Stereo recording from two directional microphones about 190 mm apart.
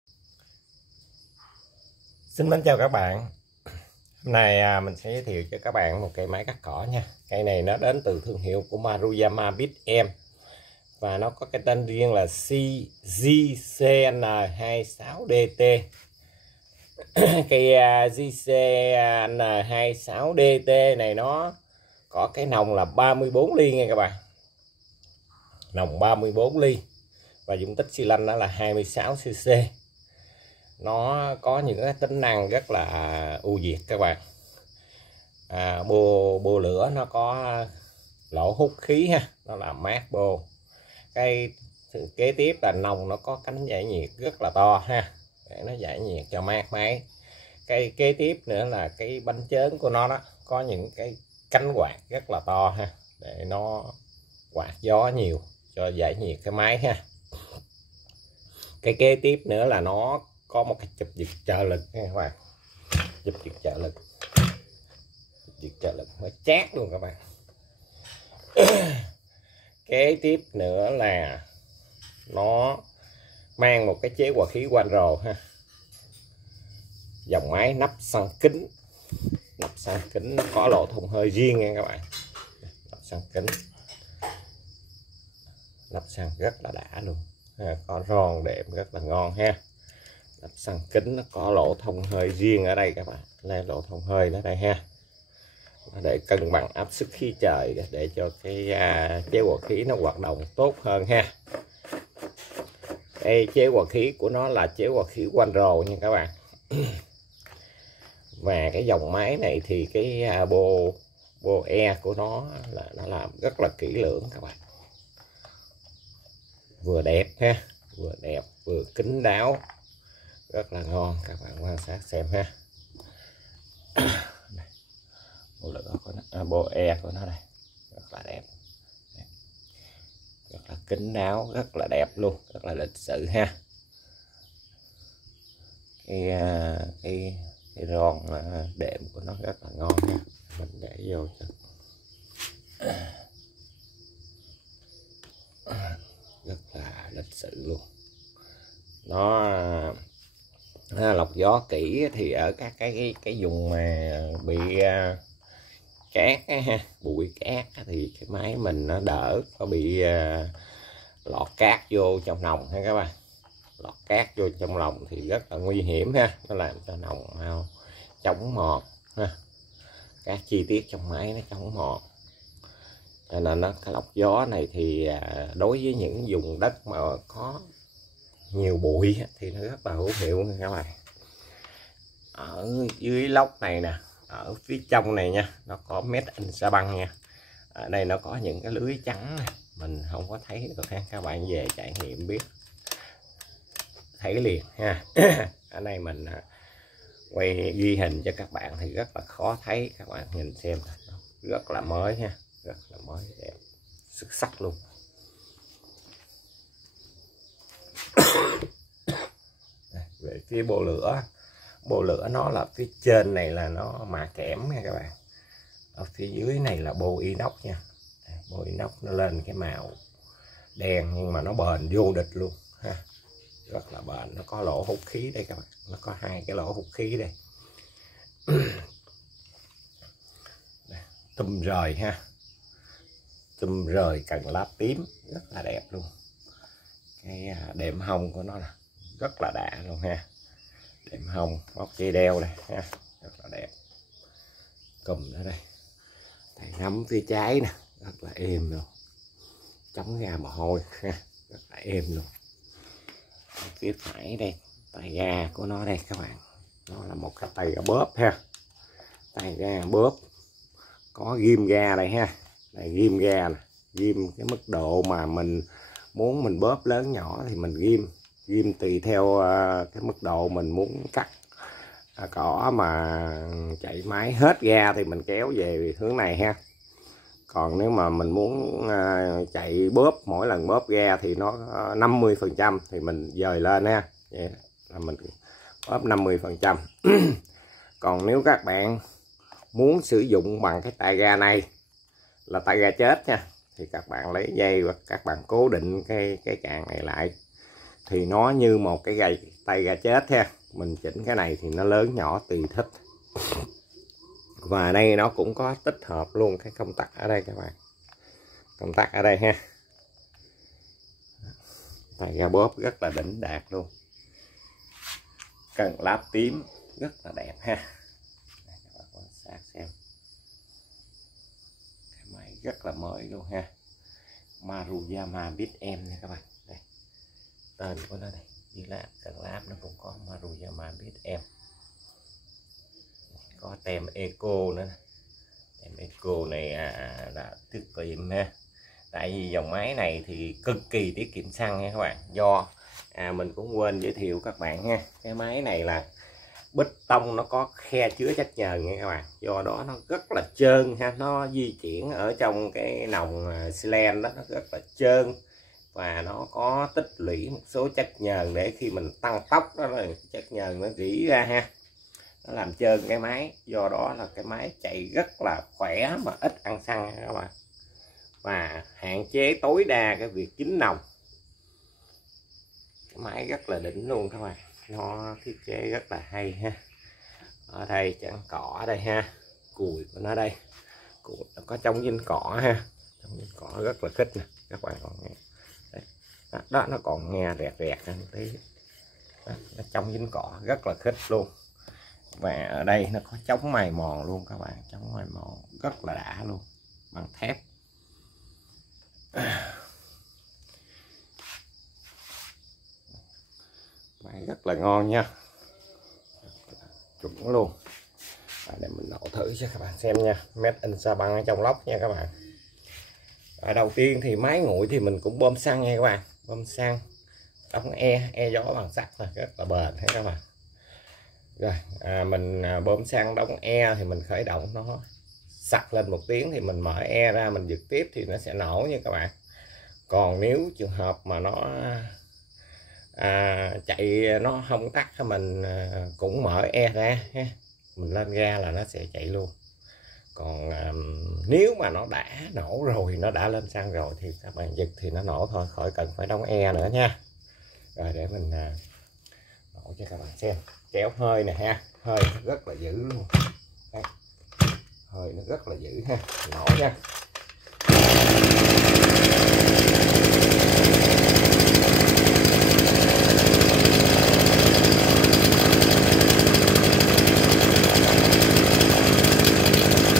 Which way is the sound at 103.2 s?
40° right (ahead or behind).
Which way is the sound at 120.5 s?
40° right (ahead or behind).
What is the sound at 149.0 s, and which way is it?
Speech, 35° right (ahead or behind).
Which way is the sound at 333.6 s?
5° left (ahead or behind).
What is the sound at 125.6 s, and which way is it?
Speech, centre (ahead or behind).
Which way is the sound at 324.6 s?
5° left (ahead or behind).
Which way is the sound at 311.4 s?
15° left (ahead or behind).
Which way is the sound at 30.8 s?
25° right (ahead or behind).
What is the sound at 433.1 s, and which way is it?
Speech, 45° right (ahead or behind).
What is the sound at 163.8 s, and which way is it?
Speech, 25° right (ahead or behind).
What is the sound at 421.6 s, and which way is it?
Speech, 45° right (ahead or behind).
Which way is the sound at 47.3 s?
30° right (ahead or behind).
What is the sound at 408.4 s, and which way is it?
Speech, 20° right (ahead or behind).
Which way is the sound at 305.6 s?
10° left (ahead or behind).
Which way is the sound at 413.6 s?
45° right (ahead or behind).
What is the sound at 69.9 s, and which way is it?
Speech, 35° right (ahead or behind).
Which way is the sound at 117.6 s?
40° right (ahead or behind).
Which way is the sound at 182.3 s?
Centre (ahead or behind).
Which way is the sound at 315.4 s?
10° left (ahead or behind).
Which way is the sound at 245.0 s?
20° left (ahead or behind).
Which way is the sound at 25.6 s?
30° right (ahead or behind).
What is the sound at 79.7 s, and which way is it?
Speech, 35° right (ahead or behind).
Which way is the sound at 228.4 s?
15° left (ahead or behind).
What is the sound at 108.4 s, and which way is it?
Speech, 40° right (ahead or behind).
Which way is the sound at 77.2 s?
35° right (ahead or behind).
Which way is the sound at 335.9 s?
5° left (ahead or behind).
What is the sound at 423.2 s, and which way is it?
Speech, 40° right (ahead or behind).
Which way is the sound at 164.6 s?
25° right (ahead or behind).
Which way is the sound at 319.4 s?
10° left (ahead or behind).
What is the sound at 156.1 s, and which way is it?
Speech, 30° right (ahead or behind).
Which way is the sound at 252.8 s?
15° left (ahead or behind).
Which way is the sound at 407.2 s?
10° right (ahead or behind).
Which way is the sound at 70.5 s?
35° right (ahead or behind).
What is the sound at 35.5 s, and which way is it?
Speech, 30° right (ahead or behind).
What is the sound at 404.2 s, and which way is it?
Speech, centre (ahead or behind).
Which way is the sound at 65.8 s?
35° right (ahead or behind).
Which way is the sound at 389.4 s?
10° left (ahead or behind).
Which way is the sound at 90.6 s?
35° right (ahead or behind).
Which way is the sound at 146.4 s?
35° right (ahead or behind).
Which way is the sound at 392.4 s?
Centre (ahead or behind).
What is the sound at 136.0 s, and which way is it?
Speech, 15° right (ahead or behind).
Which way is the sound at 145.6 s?
40° right (ahead or behind).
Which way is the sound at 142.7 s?
50° right (ahead or behind).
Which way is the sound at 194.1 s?
5° left (ahead or behind).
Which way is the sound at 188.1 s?
5° left (ahead or behind).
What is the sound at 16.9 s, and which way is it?
Speech, 30° right (ahead or behind).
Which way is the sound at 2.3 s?
15° right (ahead or behind).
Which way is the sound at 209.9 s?
15° left (ahead or behind).